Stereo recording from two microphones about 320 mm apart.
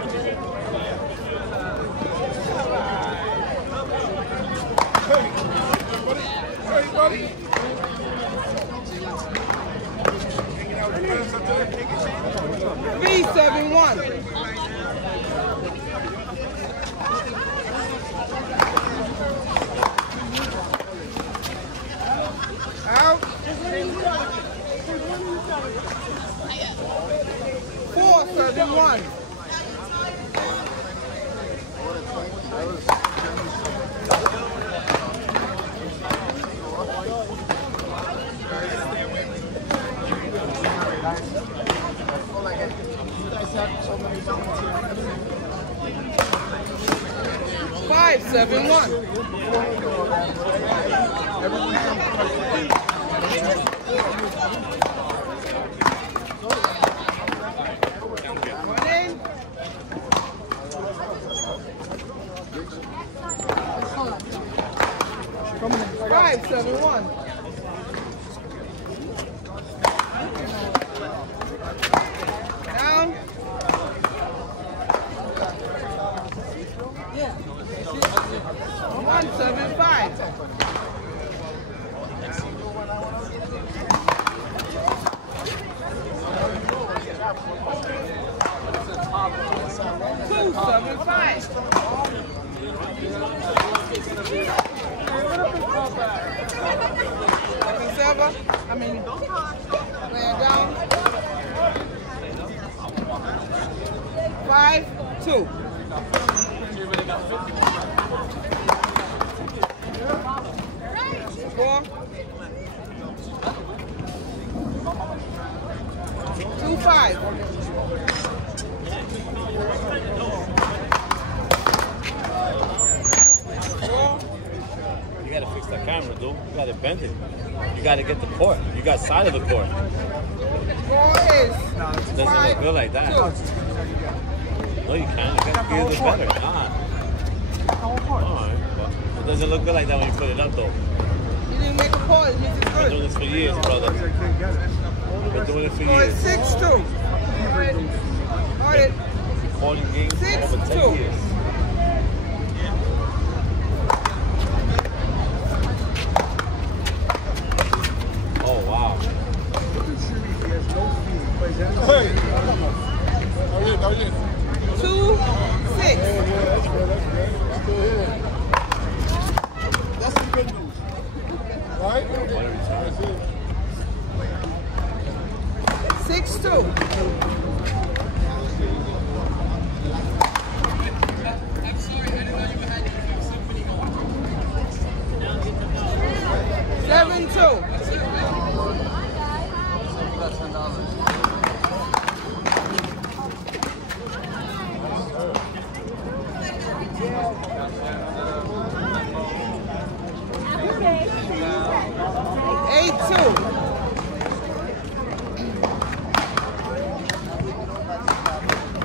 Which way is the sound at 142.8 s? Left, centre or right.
Right.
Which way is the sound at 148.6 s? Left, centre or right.
Right.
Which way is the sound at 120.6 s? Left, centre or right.
Left.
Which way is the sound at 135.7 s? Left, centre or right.
Right.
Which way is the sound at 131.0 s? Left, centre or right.
Right.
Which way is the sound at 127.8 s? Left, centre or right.
Right.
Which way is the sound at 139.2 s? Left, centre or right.
Right.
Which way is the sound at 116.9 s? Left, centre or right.
Right.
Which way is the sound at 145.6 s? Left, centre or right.
Right.